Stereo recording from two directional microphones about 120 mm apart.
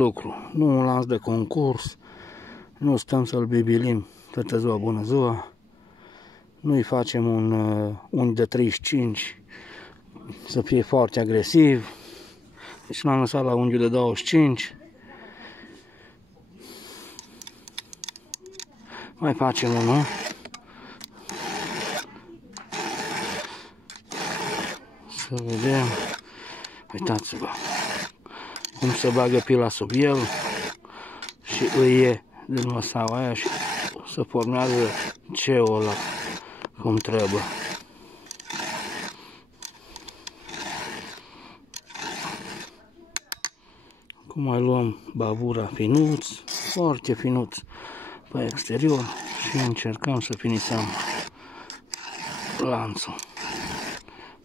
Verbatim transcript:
Lucru, nu un lans de concurs, nu stăm să-l bibilim toată ziua, bună ziua, nu-i facem un, un de treizeci și cinci să fie foarte agresiv, deci l-am lăsat la unghiul de douăzeci și cinci, mai facem unul, să vedem, uitați-vă cum se bagă pila sub el și îi e din măsaua aia și se formează ceul ăla cum trebuie. Cum mai luăm bavura finuț, foarte finuț pe exterior și încercăm să finisăm lanțul.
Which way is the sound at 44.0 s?
45° left (ahead or behind).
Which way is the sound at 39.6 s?
70° right (ahead or behind).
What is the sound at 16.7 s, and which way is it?
Snort, 35° left (ahead or behind).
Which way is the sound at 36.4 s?
15° left (ahead or behind).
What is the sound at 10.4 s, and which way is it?
Speech, 40° left (ahead or behind).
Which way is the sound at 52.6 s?
10° left (ahead or behind).